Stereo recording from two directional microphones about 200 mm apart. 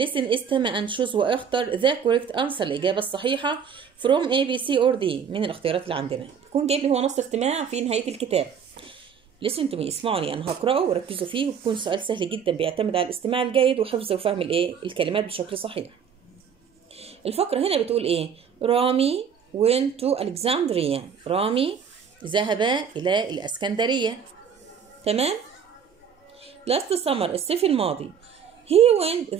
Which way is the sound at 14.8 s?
25° right (ahead or behind).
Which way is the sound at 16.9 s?
30° right (ahead or behind).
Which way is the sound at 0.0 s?
25° right (ahead or behind).